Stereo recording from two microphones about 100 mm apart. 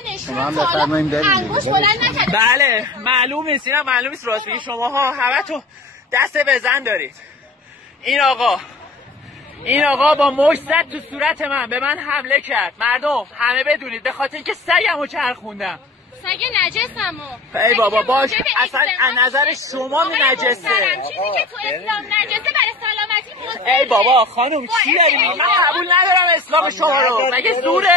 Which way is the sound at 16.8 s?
5° right (ahead or behind).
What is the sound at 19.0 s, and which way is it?
A man's voice, 35° right (ahead or behind).